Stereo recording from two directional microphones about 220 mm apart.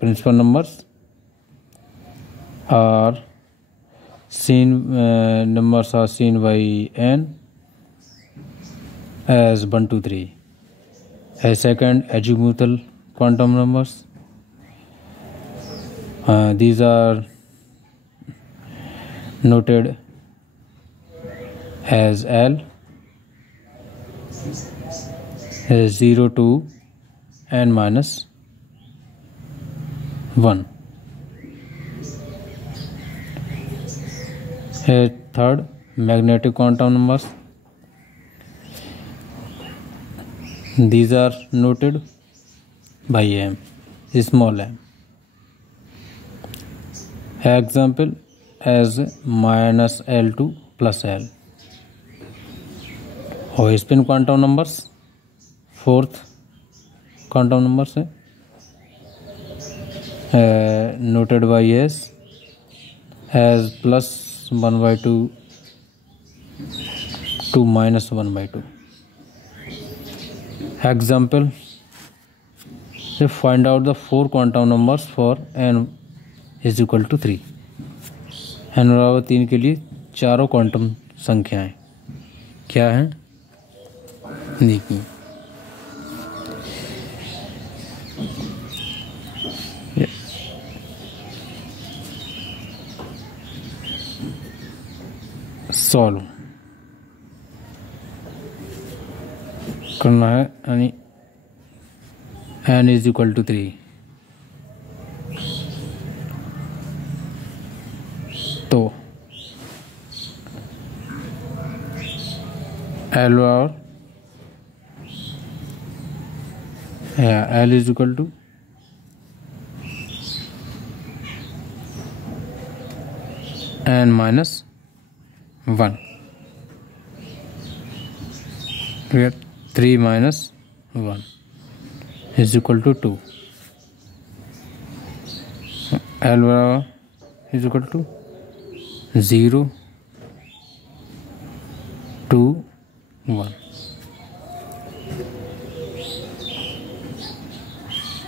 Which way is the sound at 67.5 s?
30° left (ahead or behind).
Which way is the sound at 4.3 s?
30° left (ahead or behind).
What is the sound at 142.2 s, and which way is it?
Speech, 40° left (ahead or behind).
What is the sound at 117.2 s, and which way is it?
Speech, 40° left (ahead or behind).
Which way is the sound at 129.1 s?
40° left (ahead or behind).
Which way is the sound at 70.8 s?
35° left (ahead or behind).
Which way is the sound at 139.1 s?
45° left (ahead or behind).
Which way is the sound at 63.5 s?
30° left (ahead or behind).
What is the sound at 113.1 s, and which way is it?
Speech, 40° left (ahead or behind).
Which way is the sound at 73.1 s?
30° left (ahead or behind).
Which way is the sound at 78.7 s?
30° left (ahead or behind).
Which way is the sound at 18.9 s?
30° left (ahead or behind).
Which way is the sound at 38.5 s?
30° left (ahead or behind).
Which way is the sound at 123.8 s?
40° left (ahead or behind).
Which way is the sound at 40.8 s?
30° left (ahead or behind).